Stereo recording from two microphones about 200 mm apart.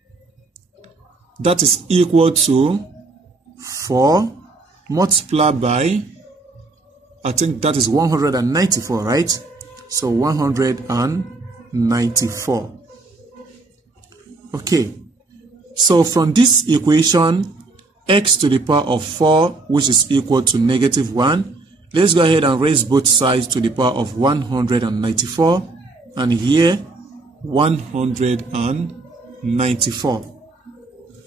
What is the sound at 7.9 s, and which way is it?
Speech, 15° right (ahead or behind).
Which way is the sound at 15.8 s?
20° right (ahead or behind).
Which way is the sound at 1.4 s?
30° right (ahead or behind).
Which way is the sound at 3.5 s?
15° right (ahead or behind).